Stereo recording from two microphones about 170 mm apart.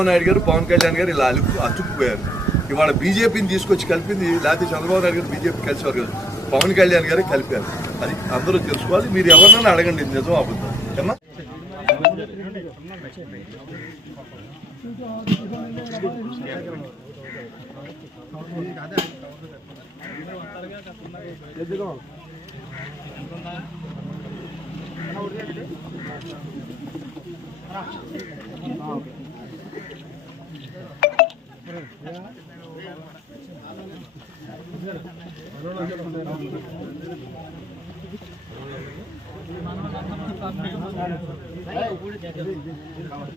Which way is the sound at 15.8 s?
15° left (ahead or behind).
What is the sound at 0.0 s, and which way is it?
Speech, centre (ahead or behind).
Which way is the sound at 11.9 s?
60° left (ahead or behind).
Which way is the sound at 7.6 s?
15° left (ahead or behind).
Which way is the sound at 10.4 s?
5° left (ahead or behind).